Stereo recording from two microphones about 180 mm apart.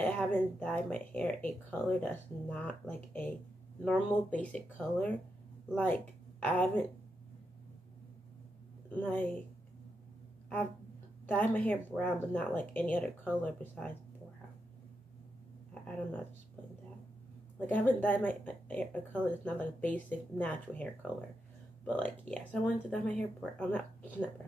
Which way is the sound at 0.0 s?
10° left (ahead or behind).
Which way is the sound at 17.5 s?
10° left (ahead or behind).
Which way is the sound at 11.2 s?
10° left (ahead or behind).